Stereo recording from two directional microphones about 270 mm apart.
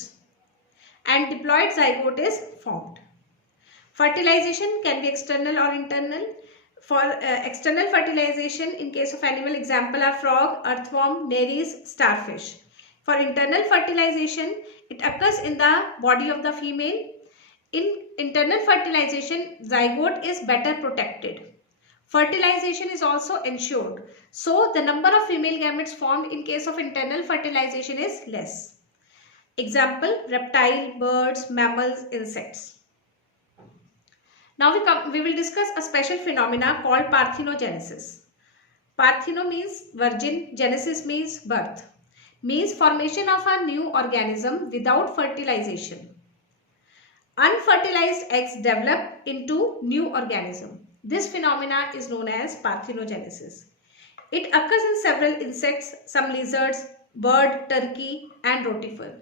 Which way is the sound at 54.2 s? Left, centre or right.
Left.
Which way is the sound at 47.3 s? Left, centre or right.
Left.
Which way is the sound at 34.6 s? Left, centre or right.
Left.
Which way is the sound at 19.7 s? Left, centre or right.
Left.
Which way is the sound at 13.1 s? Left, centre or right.
Left.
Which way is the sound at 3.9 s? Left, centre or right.
Left.